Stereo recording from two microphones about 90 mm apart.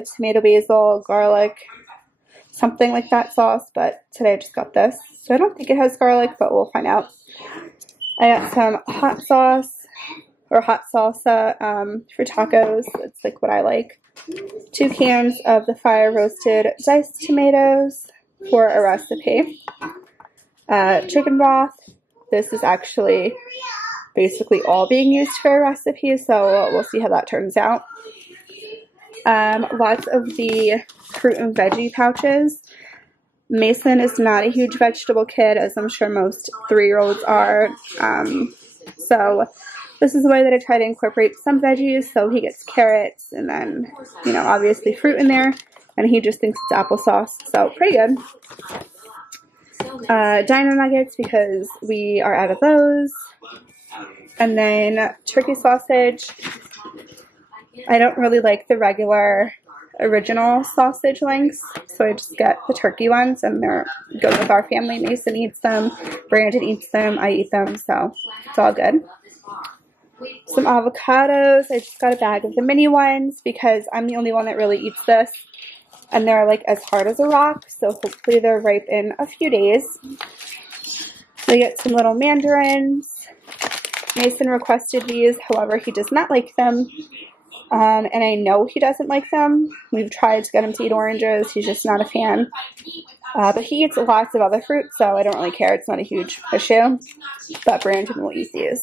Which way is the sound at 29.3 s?
15° right (ahead or behind).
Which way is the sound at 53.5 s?
20° right (ahead or behind).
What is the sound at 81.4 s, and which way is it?
Speech, 15° right (ahead or behind).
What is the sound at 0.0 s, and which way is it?
Speech, 15° right (ahead or behind).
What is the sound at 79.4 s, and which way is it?
Speech, 20° right (ahead or behind).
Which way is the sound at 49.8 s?
20° right (ahead or behind).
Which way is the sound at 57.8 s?
15° right (ahead or behind).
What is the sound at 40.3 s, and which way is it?
A woman's voice, 15° right (ahead or behind).